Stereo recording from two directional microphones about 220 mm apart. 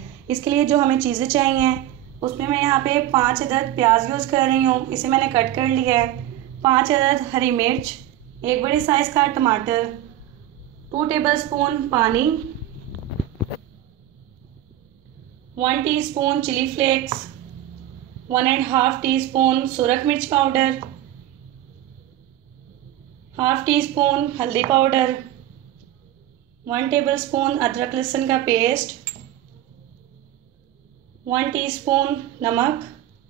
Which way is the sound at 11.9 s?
15° right (ahead or behind).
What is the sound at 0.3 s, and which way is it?
A woman's voice, 15° right (ahead or behind).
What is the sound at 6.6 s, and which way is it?
A woman's voice, 15° right (ahead or behind).